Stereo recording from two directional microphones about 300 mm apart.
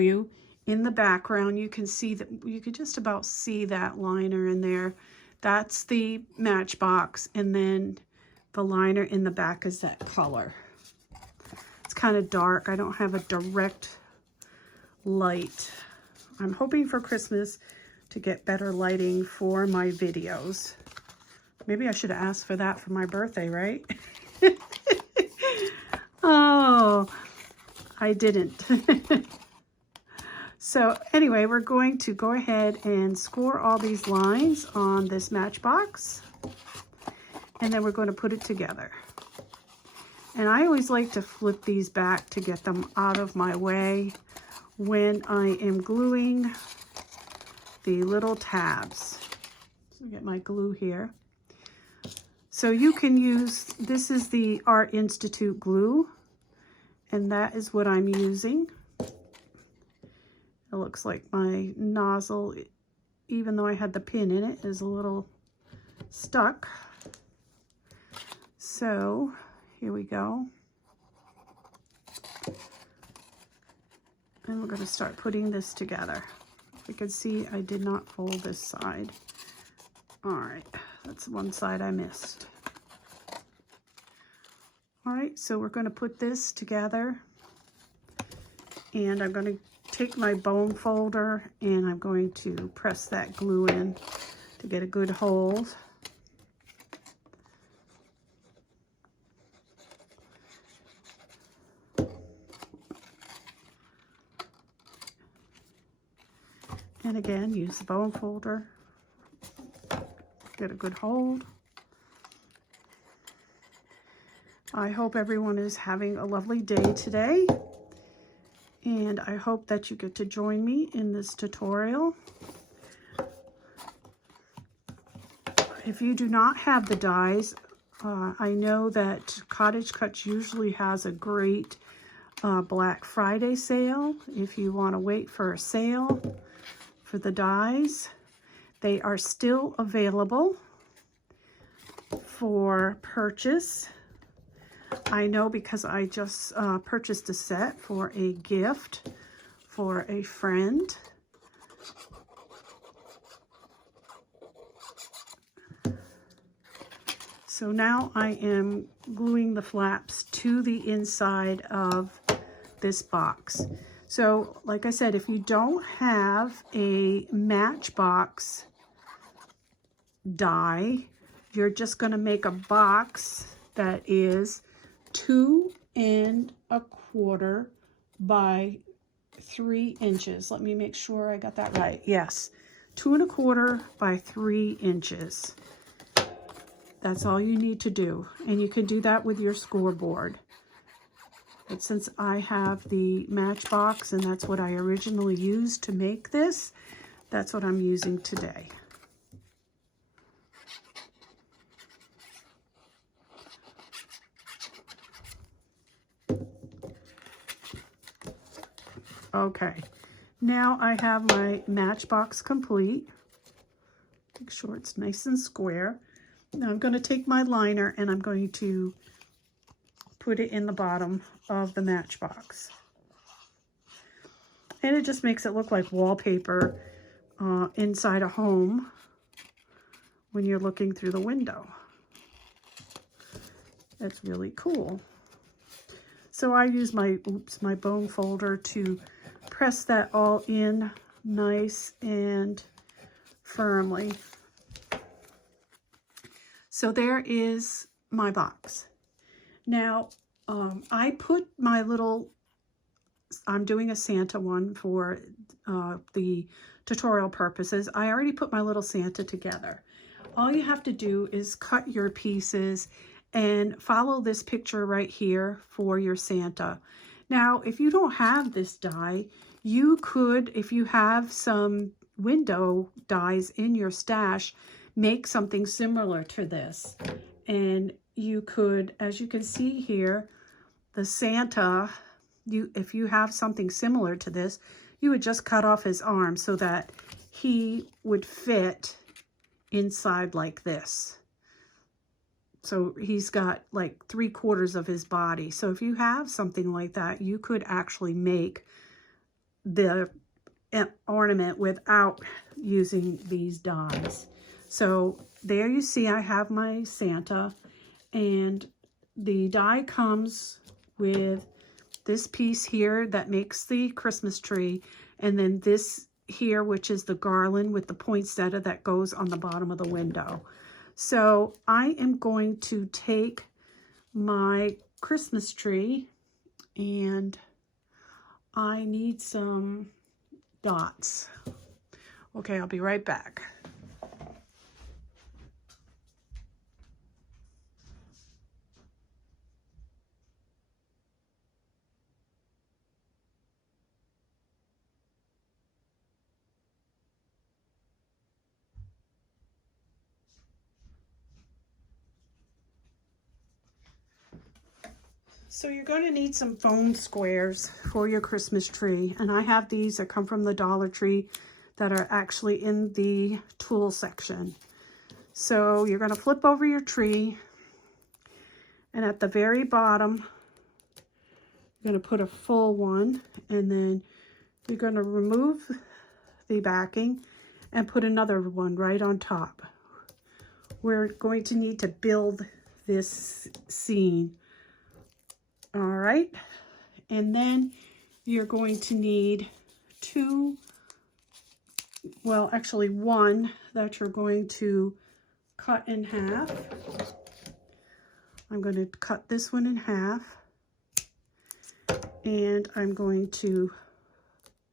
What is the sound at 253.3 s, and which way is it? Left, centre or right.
Speech, centre.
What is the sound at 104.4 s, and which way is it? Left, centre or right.
Tick-tock, centre.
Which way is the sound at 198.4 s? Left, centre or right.
Centre.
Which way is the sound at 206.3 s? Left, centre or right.
Centre.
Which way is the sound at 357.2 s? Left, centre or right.
Centre.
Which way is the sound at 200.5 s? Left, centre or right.
Centre.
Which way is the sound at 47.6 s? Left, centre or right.
Centre.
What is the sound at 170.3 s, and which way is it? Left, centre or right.
Speech, centre.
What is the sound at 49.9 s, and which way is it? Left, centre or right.
Speech, centre.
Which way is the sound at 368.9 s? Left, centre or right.
Centre.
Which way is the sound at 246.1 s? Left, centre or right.
Centre.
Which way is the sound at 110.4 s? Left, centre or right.
Centre.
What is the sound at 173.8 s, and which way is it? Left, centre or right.
Speech, centre.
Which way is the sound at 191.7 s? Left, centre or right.
Centre.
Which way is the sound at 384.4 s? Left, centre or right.
Centre.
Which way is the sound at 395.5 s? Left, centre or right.
Left.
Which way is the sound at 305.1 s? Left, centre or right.
Centre.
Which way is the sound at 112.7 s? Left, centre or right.
Centre.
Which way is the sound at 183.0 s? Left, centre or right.
Centre.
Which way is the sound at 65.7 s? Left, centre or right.
Centre.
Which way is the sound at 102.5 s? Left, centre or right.
Centre.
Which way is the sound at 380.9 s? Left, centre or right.
Centre.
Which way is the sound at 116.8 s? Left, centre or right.
Centre.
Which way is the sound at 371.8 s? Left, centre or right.
Centre.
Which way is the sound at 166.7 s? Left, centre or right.
Centre.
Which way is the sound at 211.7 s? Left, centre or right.
Centre.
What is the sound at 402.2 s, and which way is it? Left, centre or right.
Speech, centre.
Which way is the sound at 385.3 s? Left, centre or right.
Centre.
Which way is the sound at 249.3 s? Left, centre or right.
Centre.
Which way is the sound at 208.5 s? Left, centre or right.
Centre.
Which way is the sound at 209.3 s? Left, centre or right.
Centre.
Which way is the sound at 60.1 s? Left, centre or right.
Centre.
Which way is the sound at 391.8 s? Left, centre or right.
Centre.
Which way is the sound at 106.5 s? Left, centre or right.
Centre.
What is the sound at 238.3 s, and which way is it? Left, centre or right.
Speech, centre.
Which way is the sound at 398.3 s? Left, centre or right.
Centre.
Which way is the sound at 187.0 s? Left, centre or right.
Centre.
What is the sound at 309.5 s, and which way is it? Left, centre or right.
Speech, centre.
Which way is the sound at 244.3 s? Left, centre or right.
Centre.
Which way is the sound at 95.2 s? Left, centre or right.
Centre.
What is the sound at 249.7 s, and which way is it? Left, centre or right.
Speech, centre.